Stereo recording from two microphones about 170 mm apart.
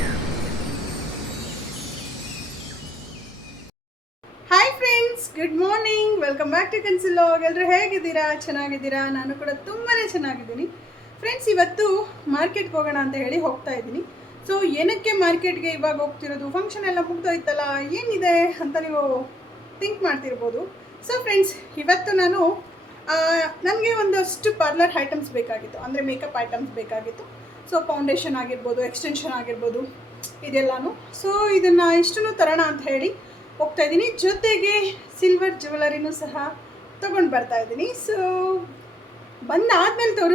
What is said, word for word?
Hi friends, good morning. Welcome back to ಕನ್ಸಿಲಾಗ್. ಎಲ್ಲರೂ ಹೇಗಿದ್ದೀರಾ? ಚೆನ್ನಾಗಿದ್ದೀರಾ? ನಾನು ಕೂಡ ತುಂಬಾ ಚೆನ್ನಾಗಿದ್ದೀನಿ ಫ್ರೆಂಡ್ಸ್. ಇವತ್ತು ಮಾರ್ಕೆಟ್ಗೆ ಹೋಗೋಣ ಅಂತ ಹೇಳಿ ಹೋಗ್ತಾ ಇದ್ದೀನಿ. ಸೊ ಏನಕ್ಕೆ ಮಾರ್ಕೆಟ್ಗೆ ಇವಾಗ ಹೋಗ್ತಿರೋದು? ಫಂಕ್ಷನ್ ಎಲ್ಲ ಮುಗ್ದೋಯ್ತಲ್ಲ, ಏನಿದೆ ಅಂತ ನೀವು ಥಿಂಕ್ ಮಾಡ್ತಿರ್ಬೋದು. ಸೊ ಫ್ರೆಂಡ್ಸ್, ಇವತ್ತು ನಾನು ನನಗೆ ಒಂದಷ್ಟು ಪಾರ್ಲರ್ ಐಟಮ್ಸ್ ಬೇಕಾಗಿತ್ತು, ಅಂದರೆ ಮೇಕಪ್ ಐಟಮ್ಸ್ ಬೇಕಾಗಿತ್ತು. ಸೊ ಫೌಂಡೇಶನ್ ಆಗಿರ್ಬೋದು, ಎಕ್ಸ್ಟೆನ್ಷನ್ ಆಗಿರ್ಬೋದು, ಇದೆಲ್ಲನೂ. ಸೊ ಇದನ್ನು ಇಷ್ಟನ್ನು ತರೋಣ ಅಂತ ಹೇಳಿ ಹೋಗ್ತಾ ಇದ್ದೀನಿ. ಜೊತೆಗೆ ಸಿಲ್ವರ್ ಜ್ಯುವೆಲರಿನೂ ಸಹ ತೊಗೊಂಡು ಬರ್ತಾ ಇದ್ದೀನಿ. ಸೊ ಬಂದಾದ್ಮೇಲೆ ತೋರಿಸ್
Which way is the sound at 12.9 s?
5° left (ahead or behind).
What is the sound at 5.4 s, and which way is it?
A woman's voice, 5° left (ahead or behind).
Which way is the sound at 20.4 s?
25° left (ahead or behind).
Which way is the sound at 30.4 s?
10° left (ahead or behind).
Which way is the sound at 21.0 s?
5° left (ahead or behind).